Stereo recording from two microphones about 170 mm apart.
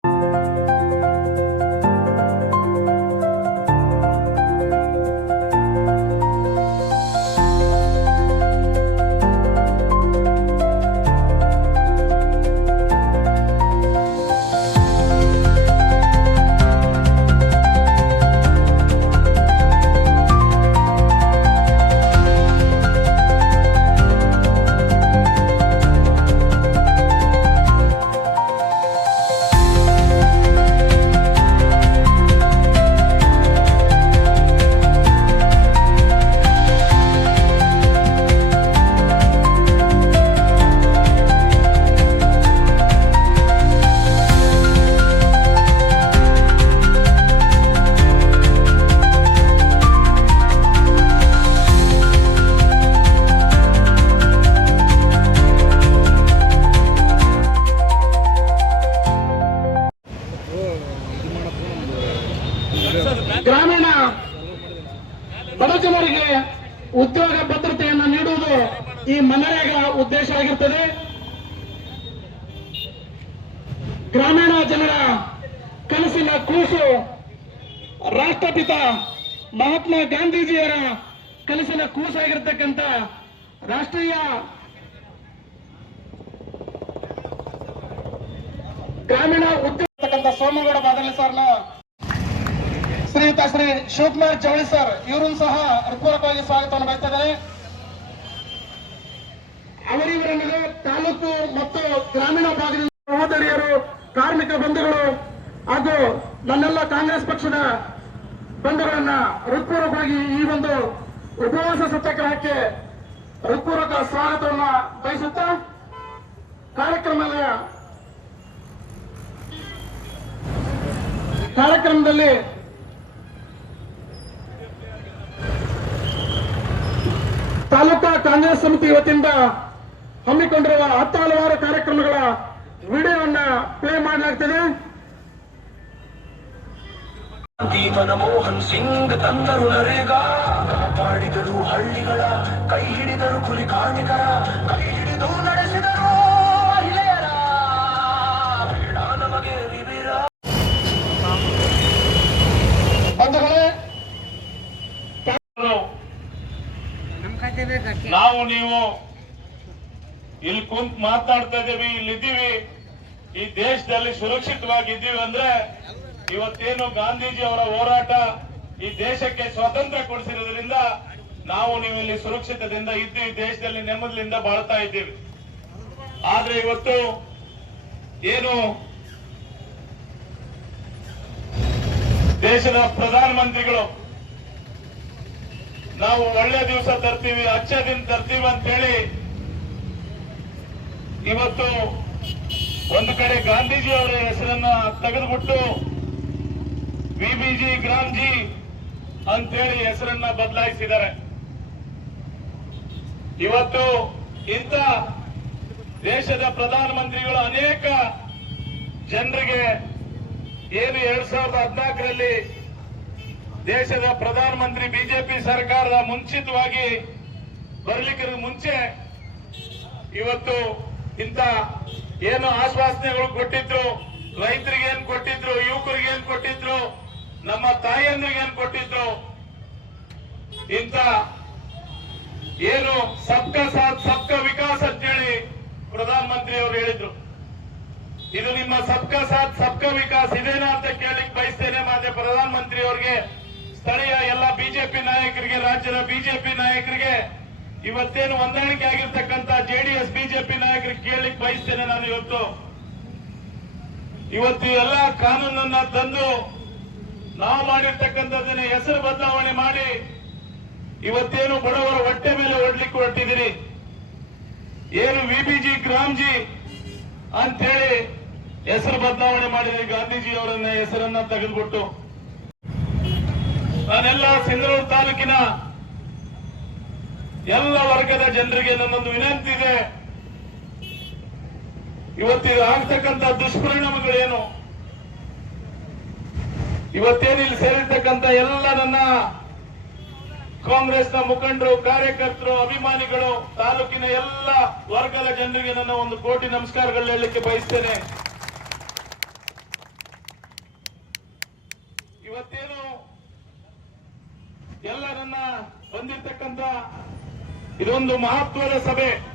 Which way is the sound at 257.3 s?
45° left (ahead or behind).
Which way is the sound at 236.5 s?
55° left (ahead or behind).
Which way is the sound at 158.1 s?
40° left (ahead or behind).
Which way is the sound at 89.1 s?
50° left (ahead or behind).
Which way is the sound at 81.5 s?
30° left (ahead or behind).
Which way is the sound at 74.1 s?
35° left (ahead or behind).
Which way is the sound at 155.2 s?
50° left (ahead or behind).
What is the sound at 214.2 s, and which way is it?
A man's voice, 60° left (ahead or behind).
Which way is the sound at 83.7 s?
50° left (ahead or behind).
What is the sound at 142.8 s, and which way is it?
Music, 15° right (ahead or behind).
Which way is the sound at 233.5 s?
60° left (ahead or behind).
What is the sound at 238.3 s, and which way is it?
A man's voice, 60° left (ahead or behind).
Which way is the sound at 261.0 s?
50° left (ahead or behind).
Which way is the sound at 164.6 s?
40° left (ahead or behind).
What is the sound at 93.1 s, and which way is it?
A man's voice, 50° left (ahead or behind).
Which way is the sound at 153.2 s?
50° left (ahead or behind).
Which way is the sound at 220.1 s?
60° left (ahead or behind).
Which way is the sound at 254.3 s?
50° left (ahead or behind).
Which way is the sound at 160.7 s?
40° left (ahead or behind).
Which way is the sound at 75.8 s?
35° left (ahead or behind).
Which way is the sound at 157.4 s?
90° right.